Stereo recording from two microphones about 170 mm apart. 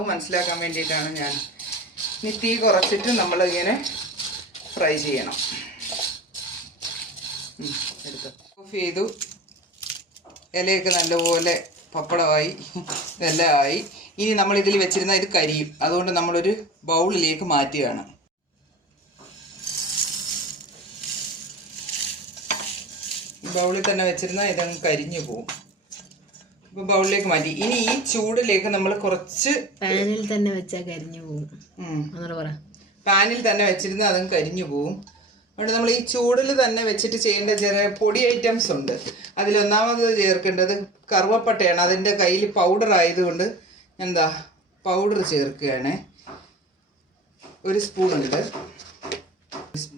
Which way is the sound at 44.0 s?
40° left (ahead or behind).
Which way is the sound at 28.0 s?
45° left (ahead or behind).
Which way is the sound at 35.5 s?
30° left (ahead or behind).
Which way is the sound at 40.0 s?
50° left (ahead or behind).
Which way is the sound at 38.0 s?
60° left (ahead or behind).